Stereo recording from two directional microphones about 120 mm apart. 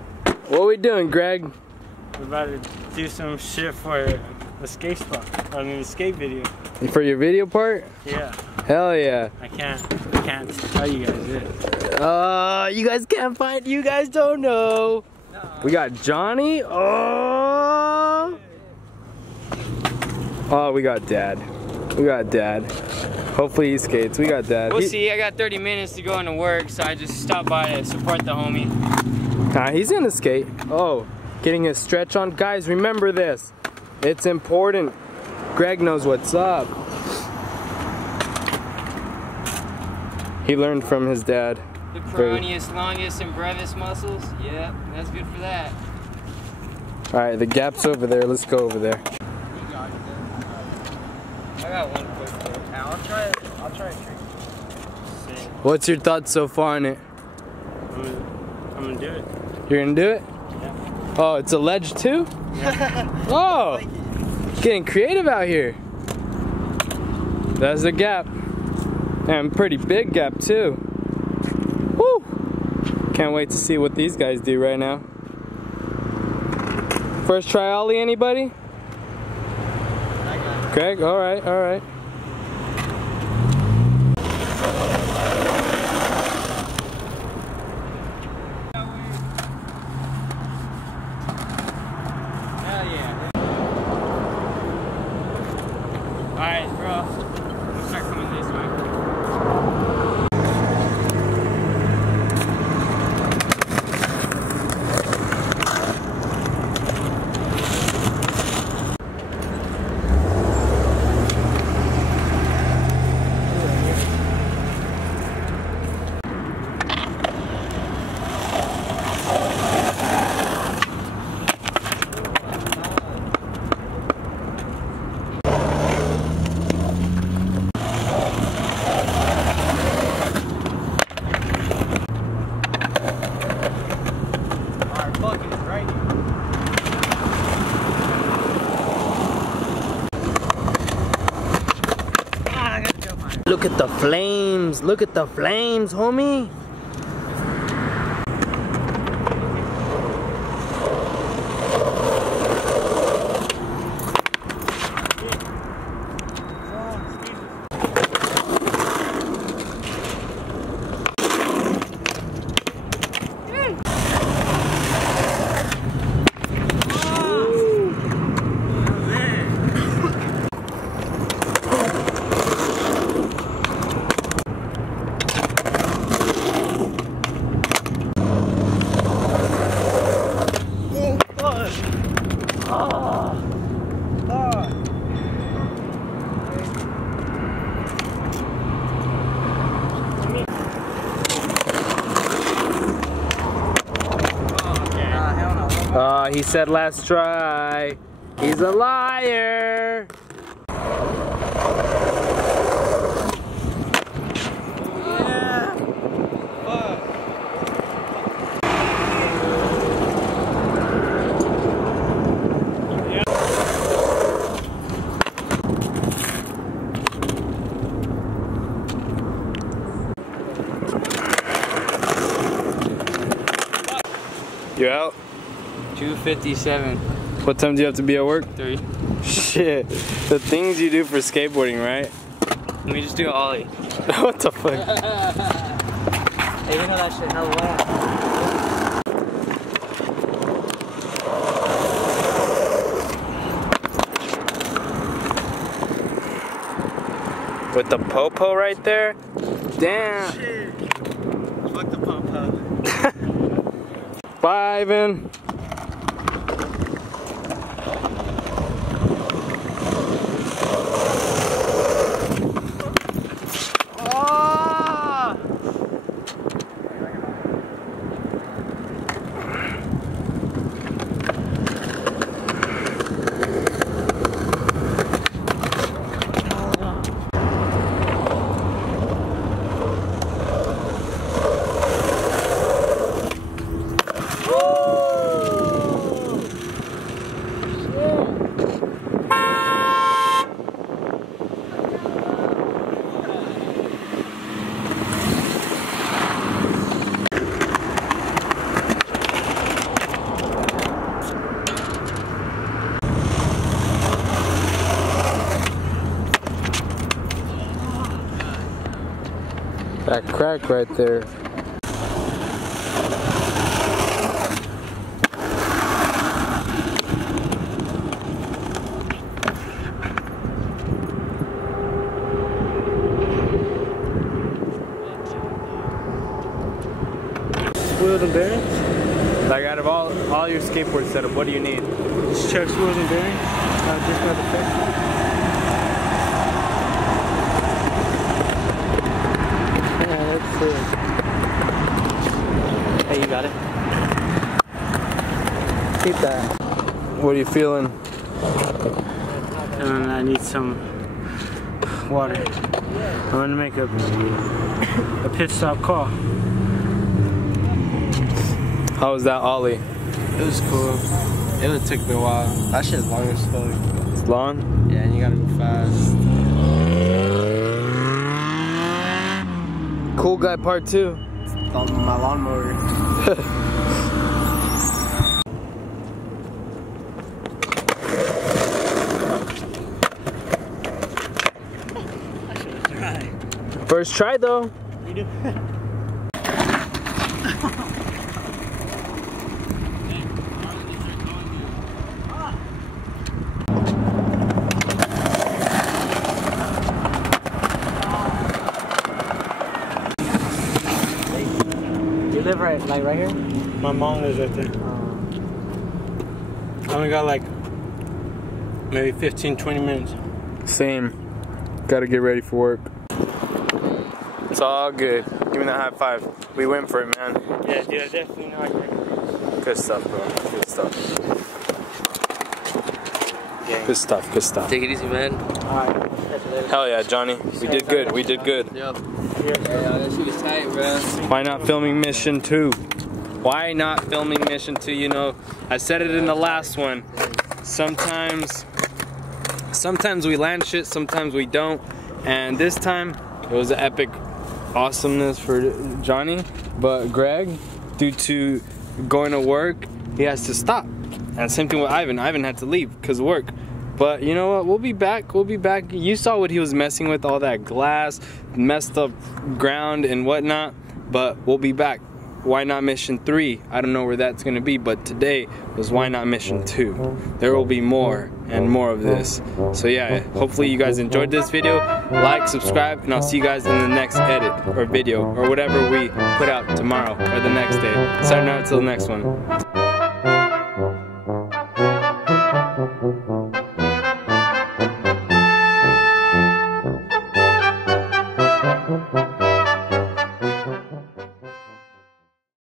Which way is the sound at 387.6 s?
15° left (ahead or behind).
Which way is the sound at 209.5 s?
35° left (ahead or behind).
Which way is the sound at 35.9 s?
5° right (ahead or behind).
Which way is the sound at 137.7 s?
45° left (ahead or behind).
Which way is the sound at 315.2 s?
Centre (ahead or behind).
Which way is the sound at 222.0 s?
Centre (ahead or behind).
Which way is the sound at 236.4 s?
15° right (ahead or behind).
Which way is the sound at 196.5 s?
10° left (ahead or behind).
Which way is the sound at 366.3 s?
45° left (ahead or behind).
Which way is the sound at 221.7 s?
20° right (ahead or behind).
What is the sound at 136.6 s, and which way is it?
Bird, 5° right (ahead or behind).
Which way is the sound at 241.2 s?
Centre (ahead or behind).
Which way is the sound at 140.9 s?
5° right (ahead or behind).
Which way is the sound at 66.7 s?
15° right (ahead or behind).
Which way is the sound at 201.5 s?
10° left (ahead or behind).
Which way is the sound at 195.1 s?
Centre (ahead or behind).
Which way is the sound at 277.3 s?
35° left (ahead or behind).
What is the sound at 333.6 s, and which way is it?
Vehicle, 10° right (ahead or behind).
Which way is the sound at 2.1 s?
5° right (ahead or behind).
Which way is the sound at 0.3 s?
15° left (ahead or behind).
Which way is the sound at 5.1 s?
15° right (ahead or behind).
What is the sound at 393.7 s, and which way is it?
Vehicle, 35° right (ahead or behind).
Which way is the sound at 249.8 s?
5° left (ahead or behind).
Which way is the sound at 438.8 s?
30° right (ahead or behind).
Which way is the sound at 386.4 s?
5° left (ahead or behind).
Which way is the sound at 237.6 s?
5° right (ahead or behind).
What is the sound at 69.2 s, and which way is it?
Speech, 10° left (ahead or behind).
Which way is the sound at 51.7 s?
5° right (ahead or behind).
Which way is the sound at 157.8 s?
15° left (ahead or behind).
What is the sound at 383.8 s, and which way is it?
Speech, 5° left (ahead or behind).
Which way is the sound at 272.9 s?
Centre (ahead or behind).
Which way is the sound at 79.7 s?
45° left (ahead or behind).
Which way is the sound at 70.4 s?
15° left (ahead or behind).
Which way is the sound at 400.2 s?
Centre (ahead or behind).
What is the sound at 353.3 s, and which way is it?
Speech, 30° left (ahead or behind).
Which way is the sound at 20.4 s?
Centre (ahead or behind).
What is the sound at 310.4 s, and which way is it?
Speech, 20° left (ahead or behind).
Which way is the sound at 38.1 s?
Centre (ahead or behind).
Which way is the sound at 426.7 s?
5° right (ahead or behind).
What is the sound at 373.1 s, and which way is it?
Vehicle, 10° left (ahead or behind).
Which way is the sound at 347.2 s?
5° left (ahead or behind).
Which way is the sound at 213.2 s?
Centre (ahead or behind).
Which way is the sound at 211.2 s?
40° left (ahead or behind).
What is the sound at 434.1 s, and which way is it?
Speech, centre (ahead or behind).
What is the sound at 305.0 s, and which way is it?
Skateboard, centre (ahead or behind).